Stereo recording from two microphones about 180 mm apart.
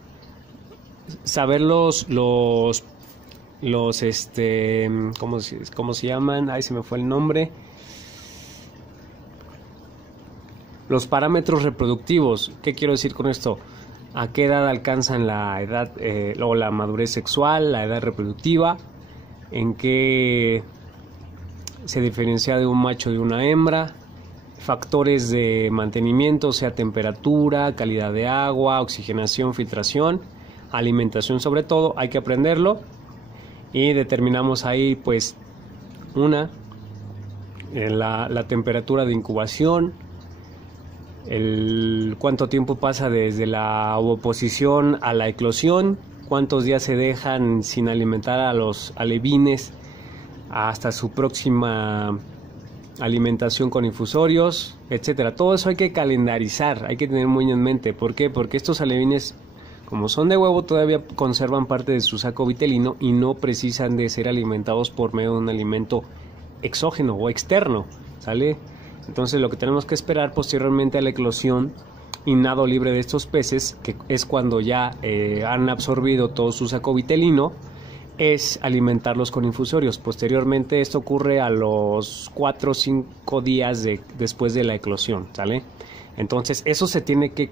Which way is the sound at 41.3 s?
20° right (ahead or behind).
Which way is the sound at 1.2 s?
25° right (ahead or behind).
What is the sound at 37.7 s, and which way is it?
Speech, 20° right (ahead or behind).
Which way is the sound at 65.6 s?
25° right (ahead or behind).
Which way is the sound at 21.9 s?
20° right (ahead or behind).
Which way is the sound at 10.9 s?
20° right (ahead or behind).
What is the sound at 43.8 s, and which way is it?
Speech, 20° right (ahead or behind).